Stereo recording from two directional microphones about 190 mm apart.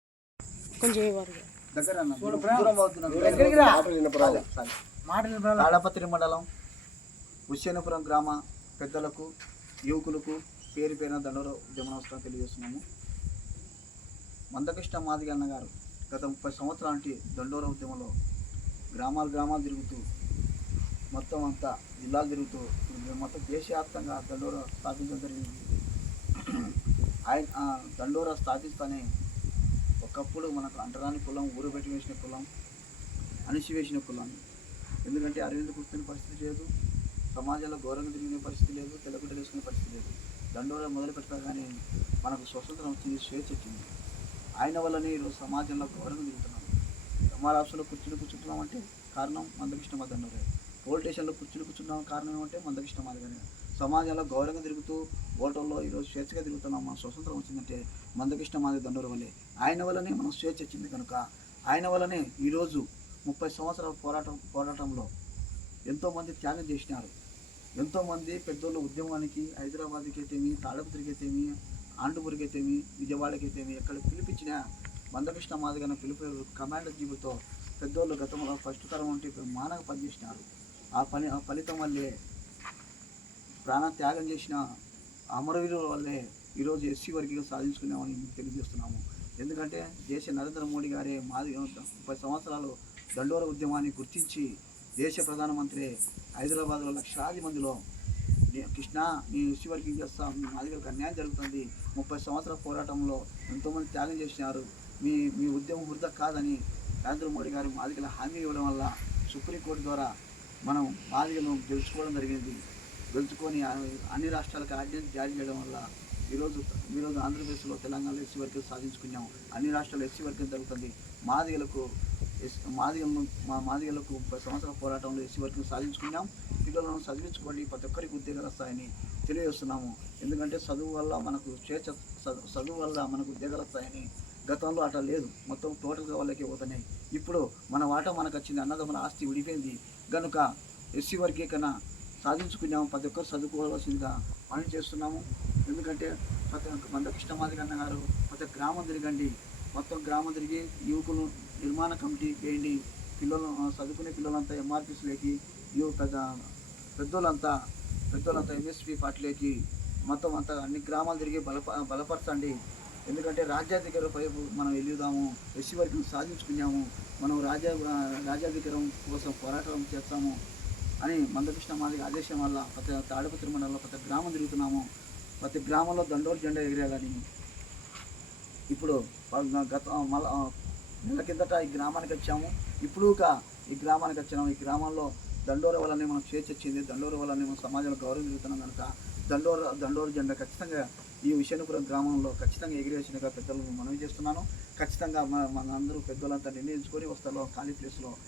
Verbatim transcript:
కొంచెం తాళపత్రి మండలం హుస్సేనపురం గ్రామ పెద్దలకు యువకులకు పేరు పేరున దండోర ఉద్యమ నమస్కారం తెలియజేస్తున్నాము. మందకృష్ణ మాదిగ అన్న గారు గత ముప్పై సంవత్సరాల నుంచి దండోర ఉద్యమంలో గ్రామాలు గ్రామాలు తిరుగుతూ మొత్తం అంతా జిల్లాలు తిరుగుతూ మొత్తం దేశవ్యాప్తంగా దండోర స్థాపించడం జరిగింది. ఆయన దండోర స్థాపిస్తానే ఒకప్పుడు మనకు అంటరాని కులం, ఊరు పెట్టి వేసిన కులం, అణిచివేసిన కులాన్ని. ఎందుకంటే అరవింద కూర్చునే పరిస్థితి లేదు, సమాజంలో గౌరవంగా తిరిగిన పరిస్థితి లేదు, తెల్లగుడ్డ వేసుకునే పరిస్థితి లేదు. దండోర మొదలు పెట్టగానే మనకు స్వతంత్రం వచ్చింది, స్వేచ్ఛ వచ్చింది. ఆయన వల్లనే ఈరోజు సమాజంలో గౌరవంగా తిరుగుతున్నాం. సమారాష్ట్రంలో కుర్చీలు కూర్చుంటున్నాం అంటే కారణం మందకృష్ణ మాదిగ దండోరే. పోలీస్ స్టేషన్లో కుర్చీలు కూర్చుంటున్నాం కారణం ఏమంటే మందకృష్ణ మాదిగ. సమాజంలో గౌరవంగా తిరుగుతూ ఓటర్లో ఈరోజు స్వేచ్ఛగా తిరుగుతున్నాం. మన స్వతంత్రం వచ్చిందంటే మందకృష్ణ మాదిగ దండోర వల్లే. ఆయన వల్లనే మనం స్వేచ్ఛ వచ్చింది కనుక ఆయన వల్లనే ఈరోజు ముప్పై సంవత్సరాల పోరాటం పోరాటంలో ఎంతోమంది త్యాగం చేసినారు. ఎంతోమంది పెద్దోళ్ళు ఉద్యమానికి హైదరాబాద్కి అయితేమి, తాడపత్రికి అయితేమి, ఆండుపూర్కి అయితేమి, విజయవాడకి అయితేమి ఎక్కడ పిలిపించిన మందకృష్ణ మాదిగ పిలుపు కమాండర్ జీబుతో పెద్దోళ్ళు గతంలో ఫస్ట్ తరం ఉంటే మానగా పనిచేసినారు. ఆ పని ఆ ఫలితం వల్లే ప్రాణ త్యాగం చేసిన అమరవీరుల వల్లే ఈరోజు ఎస్సీ వర్గీకరణ సాధించుకున్నామని తెలియజేస్తున్నాము. ఎందుకంటే దేశ నరేంద్ర మోడీ గారే మాది ముప్పై సంవత్సరాలు దండోర ఉద్యమాన్ని గుర్తించి దేశ ప్రధానమంత్రి హైదరాబాద్లో లక్షలాది మందిలో కృష్ణ నేను ఎస్సీ వర్గీకరణ చేస్తాం, మీ మాదిగలకు అన్యాయం జరుగుతుంది, ముప్పై సంవత్సరాల పోరాటంలో ఎంతోమంది త్యాగం చేసినారు, మీ మీ ఉద్యమం వృధా కాదని నరేంద్ర మోడీ గారు మాదిగల హామీ ఇవ్వడం వల్ల సుప్రీంకోర్టు ద్వారా మనం మాదిగలను గెలుచుకోవడం జరిగింది. గెలుచుకొని అన్ని రాష్ట్రాలకు ఆర్డినెన్స్ జారీ చేయడం వల్ల ఈరోజు ఈరోజు ఆంధ్రప్రదేశ్లో తెలంగాణలో ఎస్సీ వర్గీకరణ సాధించుకున్నాం. అన్ని రాష్ట్రాల్లో ఎస్సీ వర్గీకరణ జరుగుతుంది. మాదిగలకు ఎస్ మాదిగలను మా మాదిగలకు ముప్పై సంవత్సరాల పోరాటంలో ఎస్సీ వర్గీకరణ సాధించుకున్నాం. పిల్లలను చదివించుకోండి, ప్రతి ఒక్కరికి ఉద్యోగాలు వస్తాయని తెలియజేస్తున్నాము. ఎందుకంటే చదువు వల్ల మనకు స్వేచ్ఛ, చదువు వల్ల మనకు ఉద్యోగాలు వస్తాయని. గతంలో అట్లా లేదు, మొత్తం టోటల్గా వాళ్ళకే పోతున్నాయి. ఇప్పుడు మన వాటా మనకు వచ్చింది, అన్నదమ్ముల ఆస్తి విడిపోయింది కనుక ఎస్సీ వర్గీకరణ సాధించుకున్నాము. ప్రతి ఒక్కరు చదువుకోవాల్సిందిగా పని చేస్తున్నాము. ఎందుకంటే ప్రతి మందకృష్ణ మాదిగ అన్న గారు ప్రతి గ్రామం తిరగండి, మొత్తం గ్రామం తిరిగి యువకులు నిర్మాణ కమిటీ వేయండి, పిల్లలు చదువుకునే పిల్లలంతా ఎంఆర్పీసీలోకి, యువ పెద్ద పెద్దోళ్ళంతా పెద్దోళ్ళంతా ఎంఎస్పీ పార్టీలోకి మొత్తం అంతా అన్ని గ్రామాలు తిరిగి బలప బలపరచండి. ఎందుకంటే రాజ్యాధికార వైపు మనం వెళ్దాము, ఎస్సీ వర్గీకరణ సాధించుకున్నాము, మనం రాజ్యా రాజ్యాధికారం కోసం పోరాటం చేస్తాము అని మందకృష్ణ మాదిగ ఆదేశం వల్ల ప్రతి తాడపత్రి మండలంలో ప్రతి గ్రామం తిరుగుతున్నాము. ప్రతి గ్రామంలో దండోర జెండా ఎగిరేయాలని ఇప్పుడు గత మళ్ళా నెల కిందట ఈ గ్రామానికి వచ్చాము. ఇప్పుడు ఈ గ్రామానికి వచ్చినాము. ఈ గ్రామంలో దండోర వల్లనే మనం స్వేచ్ఛ వచ్చింది, దండోర వల్లనే మనం సమాజంలో గౌరవం తిరుగుతున్నాం కనుక దండోర దండోర జెండా ఖచ్చితంగా ఈ హుస్సేనపురం గ్రామంలో ఖచ్చితంగా ఎగిరేసినగా పెద్దలను మనవి చేస్తున్నాను. ఖచ్చితంగా మన అందరూ పెద్దలంతా నిర్ణయించుకొని వస్తాలో ఖాళీ ప్లేస్లో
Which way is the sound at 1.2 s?
10° left (ahead or behind).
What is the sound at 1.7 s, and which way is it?
Speech, 20° left (ahead or behind).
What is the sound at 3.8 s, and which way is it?
Speech, 40° left (ahead or behind).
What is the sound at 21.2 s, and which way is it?
Speech, 5° left (ahead or behind).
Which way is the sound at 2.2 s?
5° left (ahead or behind).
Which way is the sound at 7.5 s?
20° left (ahead or behind).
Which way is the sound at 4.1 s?
20° left (ahead or behind).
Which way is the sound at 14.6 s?
30° left (ahead or behind).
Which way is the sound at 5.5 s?
30° left (ahead or behind).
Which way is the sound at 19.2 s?
15° left (ahead or behind).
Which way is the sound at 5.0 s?
5° right (ahead or behind).